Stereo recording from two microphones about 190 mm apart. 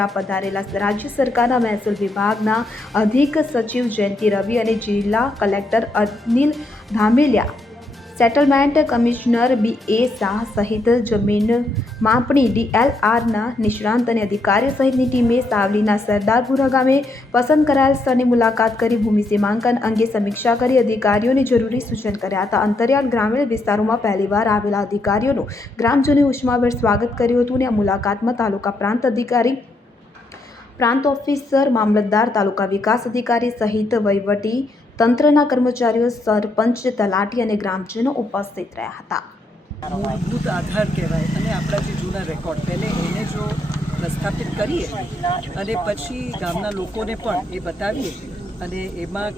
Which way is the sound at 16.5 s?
Centre (ahead or behind).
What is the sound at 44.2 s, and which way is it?
Speech, 5° right (ahead or behind).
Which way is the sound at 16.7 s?
15° left (ahead or behind).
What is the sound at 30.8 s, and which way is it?
A woman's voice, 15° left (ahead or behind).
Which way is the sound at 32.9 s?
15° left (ahead or behind).